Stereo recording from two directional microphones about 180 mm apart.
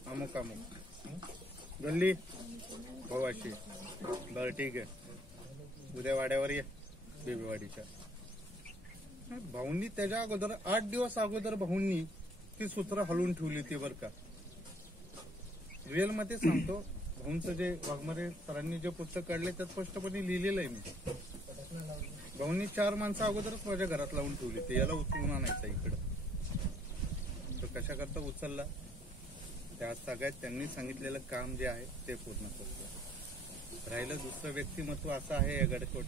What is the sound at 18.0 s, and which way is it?
A man's voice, 10° right (ahead or behind).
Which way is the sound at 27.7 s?
10° right (ahead or behind).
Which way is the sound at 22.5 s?
10° right (ahead or behind).